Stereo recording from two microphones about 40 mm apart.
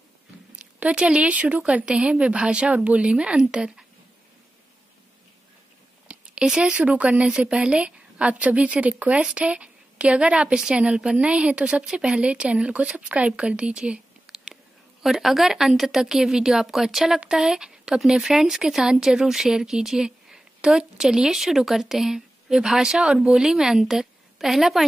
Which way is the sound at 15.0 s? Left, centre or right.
Centre.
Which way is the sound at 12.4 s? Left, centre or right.
Right.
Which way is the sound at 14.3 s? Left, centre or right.
Centre.